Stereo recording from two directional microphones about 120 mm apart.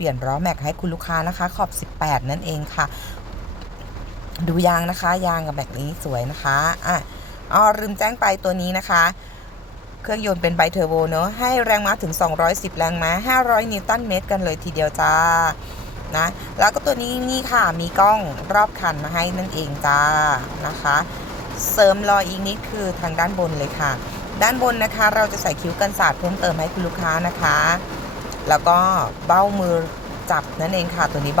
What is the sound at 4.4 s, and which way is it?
Speech, 30° left (ahead or behind).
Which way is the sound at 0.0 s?
30° left (ahead or behind).